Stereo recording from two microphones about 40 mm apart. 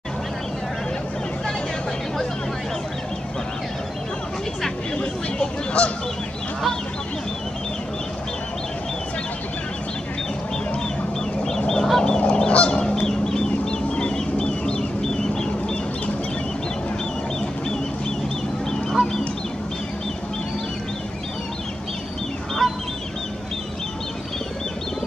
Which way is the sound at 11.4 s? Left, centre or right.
Centre.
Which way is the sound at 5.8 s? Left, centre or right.
Left.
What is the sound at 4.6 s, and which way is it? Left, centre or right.
Vehicle, centre.